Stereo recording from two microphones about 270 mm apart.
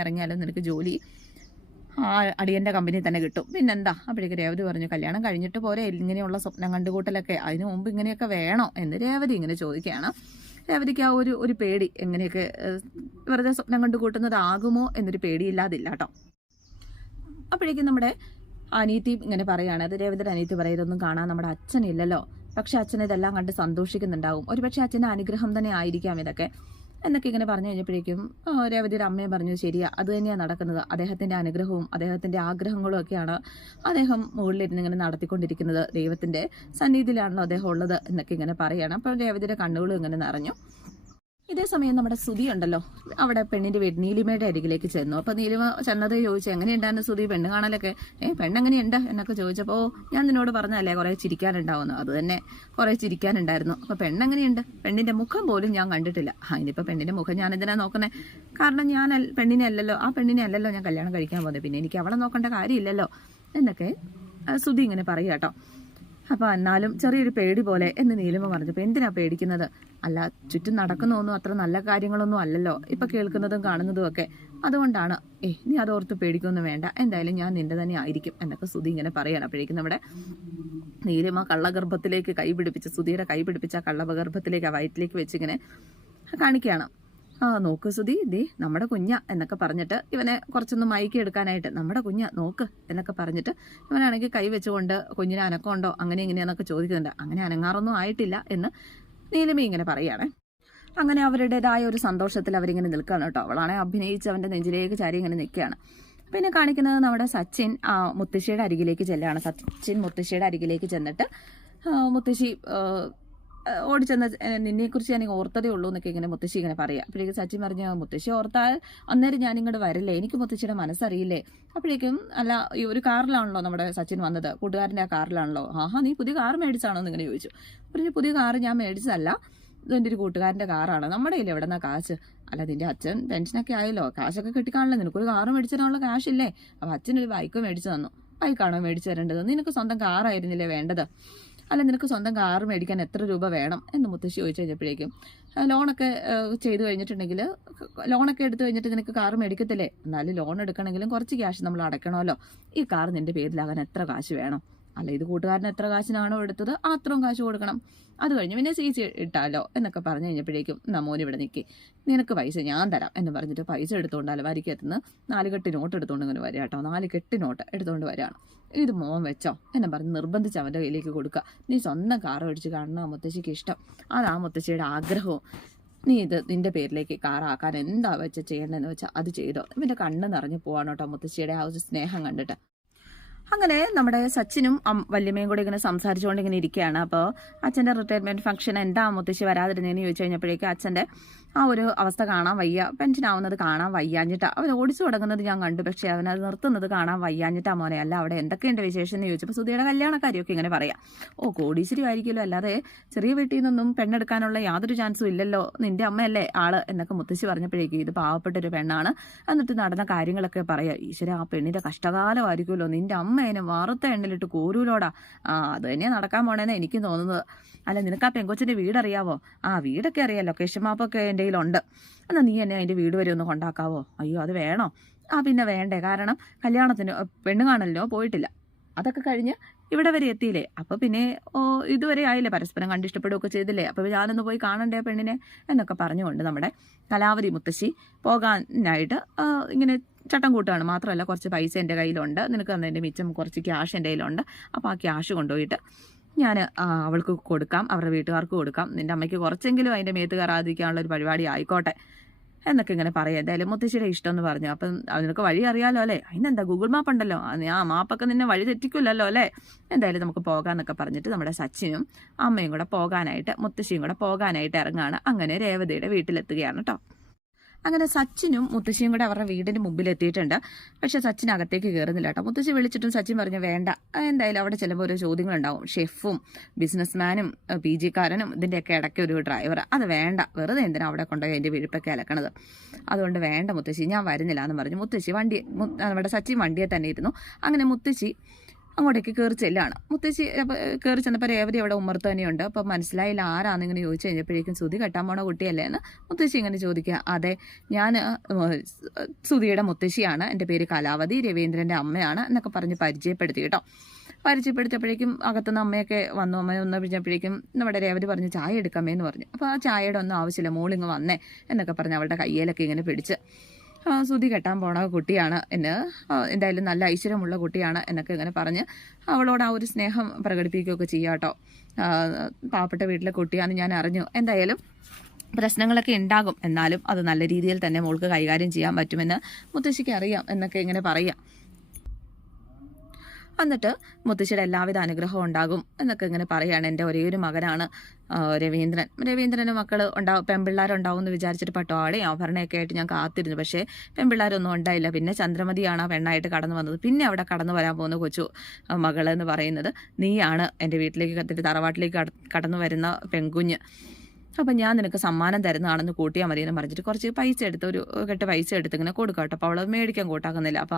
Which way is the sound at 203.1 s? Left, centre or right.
Centre.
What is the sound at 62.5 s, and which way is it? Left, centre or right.
A woman's voice, centre.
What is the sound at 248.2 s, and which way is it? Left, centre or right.
Speech, centre.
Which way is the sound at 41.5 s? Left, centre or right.
Centre.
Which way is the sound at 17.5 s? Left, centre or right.
Centre.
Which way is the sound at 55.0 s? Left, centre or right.
Right.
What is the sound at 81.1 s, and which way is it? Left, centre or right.
Speech, centre.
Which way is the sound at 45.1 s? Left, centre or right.
Centre.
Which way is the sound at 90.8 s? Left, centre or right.
Centre.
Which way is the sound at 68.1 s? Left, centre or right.
Right.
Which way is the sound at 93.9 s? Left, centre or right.
Centre.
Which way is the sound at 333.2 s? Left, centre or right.
Centre.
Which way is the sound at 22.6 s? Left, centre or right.
Centre.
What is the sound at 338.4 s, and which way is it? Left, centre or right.
Speech, centre.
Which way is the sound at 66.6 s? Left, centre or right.
Centre.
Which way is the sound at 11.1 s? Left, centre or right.
Right.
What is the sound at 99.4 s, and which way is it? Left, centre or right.
A woman's voice, centre.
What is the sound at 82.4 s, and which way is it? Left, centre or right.
Speech, centre.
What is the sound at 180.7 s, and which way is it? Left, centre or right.
A woman's voice, centre.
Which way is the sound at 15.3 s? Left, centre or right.
Centre.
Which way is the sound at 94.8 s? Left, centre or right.
Right.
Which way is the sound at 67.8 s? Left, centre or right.
Centre.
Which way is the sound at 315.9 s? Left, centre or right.
Centre.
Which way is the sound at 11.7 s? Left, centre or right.
Centre.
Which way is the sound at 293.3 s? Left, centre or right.
Centre.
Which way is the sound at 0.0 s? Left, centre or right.
Centre.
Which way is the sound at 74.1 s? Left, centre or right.
Centre.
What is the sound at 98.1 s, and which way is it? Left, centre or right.
Speech, right.